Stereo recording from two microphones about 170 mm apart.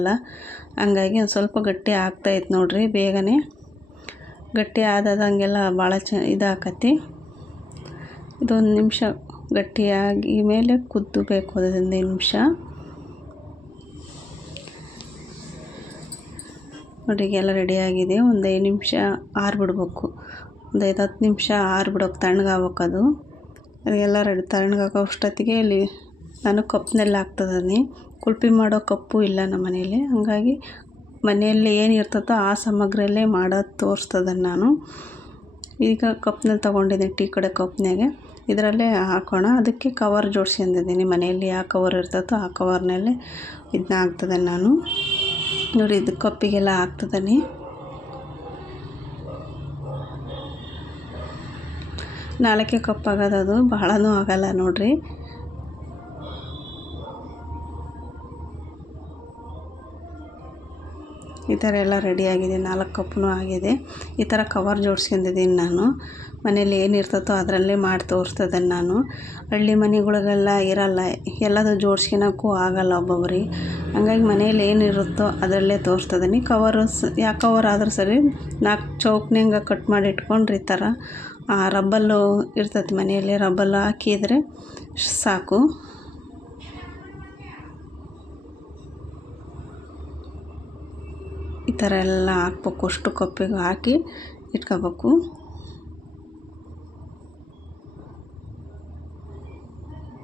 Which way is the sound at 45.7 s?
15° left (ahead or behind).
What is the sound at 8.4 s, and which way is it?
Speech, 10° left (ahead or behind).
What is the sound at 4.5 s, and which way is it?
Speech, 10° left (ahead or behind).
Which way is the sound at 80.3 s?
10° left (ahead or behind).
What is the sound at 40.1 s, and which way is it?
Speech, 15° left (ahead or behind).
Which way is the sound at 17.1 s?
10° left (ahead or behind).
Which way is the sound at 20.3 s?
15° left (ahead or behind).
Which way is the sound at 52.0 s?
15° left (ahead or behind).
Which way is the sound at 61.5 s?
20° left (ahead or behind).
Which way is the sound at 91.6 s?
15° left (ahead or behind).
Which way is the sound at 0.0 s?
10° left (ahead or behind).